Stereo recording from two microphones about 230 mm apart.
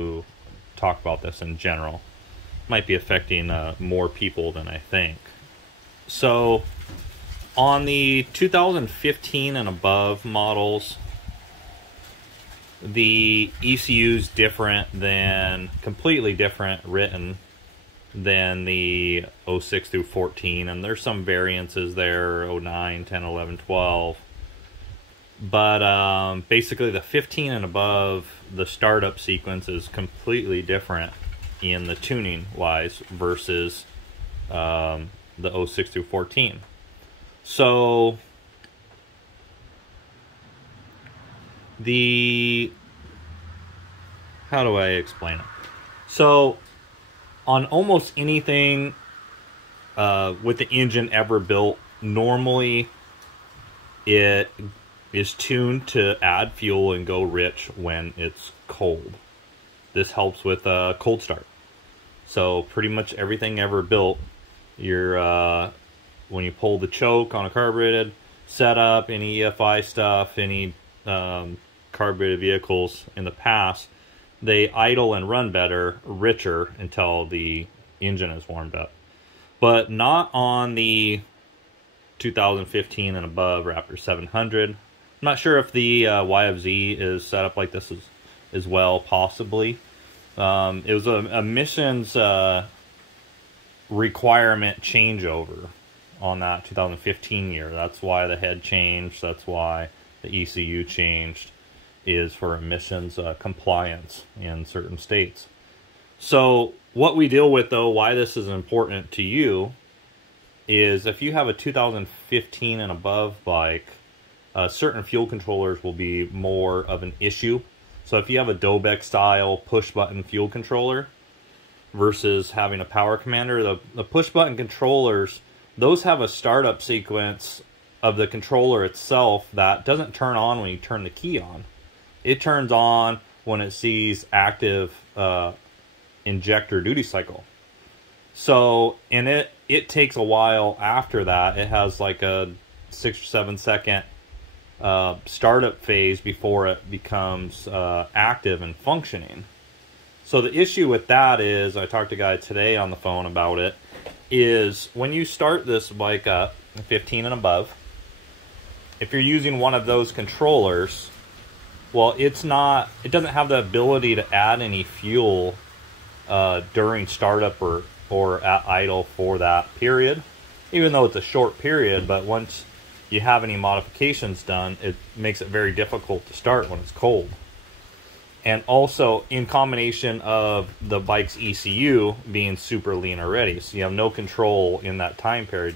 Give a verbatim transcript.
to talk about this in general. Might be affecting uh, more people than I think. So on the two thousand fifteen and above models, the E C U is different than, completely different written than the oh six through fourteen, and there's some variances there, oh nine, ten, eleven, twelve. But um, basically the fifteen and above, the startup sequence is completely different in the tuning wise versus um, the oh six through fourteen. So the, how do I explain it? So on almost anything uh, with the engine ever built, normally it is tuned to add fuel and go rich when it's cold. This helps with a cold start. So pretty much everything ever built, you're uh, when you pull the choke on a carbureted setup, any E F I stuff, any um, carbureted vehicles in the past, they idle and run better, richer, until the engine is warmed up. But not on the two thousand fifteen and above Raptor seven hundred. I'm not sure if the uh, Y F Z is set up like this as, as well, possibly. Um, it was a, a emissions uh, requirement changeover on that two thousand fifteen year. That's why the head changed. That's why the E C U changed, is for emissions uh, compliance in certain states. So what we deal with, though, why this is important to you, is if you have a two thousand fifteen and above bike, uh, certain fuel controllers will be more of an issue. So if you have a Dobeck style push button fuel controller versus having a Power Commander, the, the push button controllers, those have a startup sequence of the controller itself that doesn't turn on when you turn the key on. It turns on when it sees active uh, injector duty cycle. So, and it, it takes a while after that. It has like a six or seven second uh, startup phase before it becomes uh, active and functioning. So the issue with that is, I talked to a guy today on the phone about it, is when you start this bike up, fifteen and above, if you're using one of those controllers, well, it's not, it doesn't have the ability to add any fuel uh, during startup or, or at idle for that period, even though it's a short period. But once you have any modifications done, it makes it very difficult to start when it's cold. And also in combination of the bike's E C U being super lean already, so you have no control in that time period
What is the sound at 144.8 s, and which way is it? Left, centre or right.
Speech, centre.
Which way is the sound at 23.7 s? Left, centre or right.
Centre.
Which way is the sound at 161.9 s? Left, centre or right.
Centre.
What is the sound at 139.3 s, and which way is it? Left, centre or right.
Speech, centre.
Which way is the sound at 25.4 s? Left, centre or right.
Centre.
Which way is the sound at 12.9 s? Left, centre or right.
Centre.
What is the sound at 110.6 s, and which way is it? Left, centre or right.
Speech, centre.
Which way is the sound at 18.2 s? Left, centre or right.
Centre.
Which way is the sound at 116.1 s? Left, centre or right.
Centre.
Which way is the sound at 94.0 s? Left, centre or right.
Centre.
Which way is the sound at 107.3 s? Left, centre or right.
Centre.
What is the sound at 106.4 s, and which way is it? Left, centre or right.
Speech, left.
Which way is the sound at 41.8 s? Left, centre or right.
Left.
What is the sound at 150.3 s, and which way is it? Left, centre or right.
Speech, centre.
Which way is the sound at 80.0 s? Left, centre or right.
Centre.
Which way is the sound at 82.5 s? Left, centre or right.
Centre.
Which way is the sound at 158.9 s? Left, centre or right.
Centre.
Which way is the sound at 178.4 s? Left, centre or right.
Centre.